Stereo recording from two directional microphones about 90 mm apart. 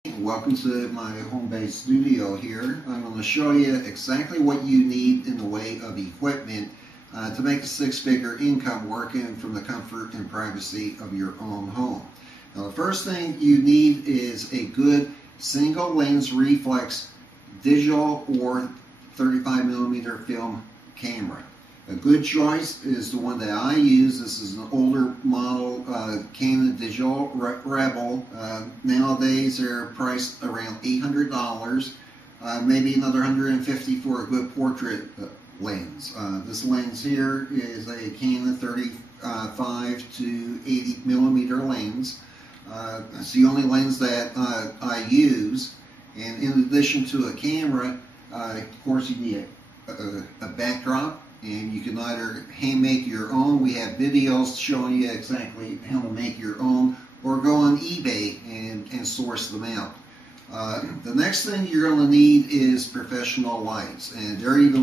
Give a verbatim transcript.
Welcome to my home-based studio here. I'm going to show you exactly what you need in the way of equipment uh, to make a six-figure income working from the comfort and privacy of your own home. Now, the first thing you need is a good single lens reflex digital or thirty-five millimeter film camera. A good choice is the one that I use. This is an older model uh, Canon Digital Rebel. Uh, nowadays they're priced around eight hundred dollars, uh, maybe another one hundred fifty dollars for a good portrait uh, lens. Uh, this lens here is a Canon thirty-five to eighty millimeter lens. Uh, it's the only lens that uh, I use, and in addition to a camera, uh, of course you need a, a, a backdrop. And you can either hand make your own. We have videos showing you exactly how to make your own, or go on eBay and, and source them out. Uh, the next thing you're going to need is professional lights, and they're even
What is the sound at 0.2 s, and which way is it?
Speech, 5° left (ahead or behind).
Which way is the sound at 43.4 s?
5° left (ahead or behind).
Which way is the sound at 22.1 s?
5° left (ahead or behind).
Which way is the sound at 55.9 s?
10° left (ahead or behind).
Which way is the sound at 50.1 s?
Centre (ahead or behind).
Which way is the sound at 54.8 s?
5° left (ahead or behind).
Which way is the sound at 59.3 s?
5° left (ahead or behind).